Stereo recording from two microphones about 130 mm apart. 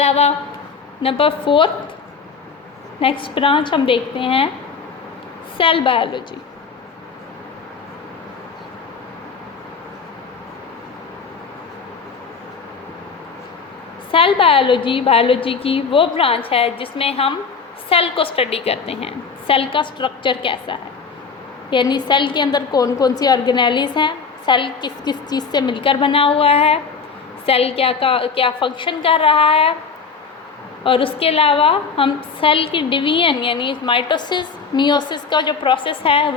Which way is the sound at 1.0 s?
45° left (ahead or behind).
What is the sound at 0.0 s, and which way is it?
Speech, 55° left (ahead or behind).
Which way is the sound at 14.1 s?
40° left (ahead or behind).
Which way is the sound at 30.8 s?
45° left (ahead or behind).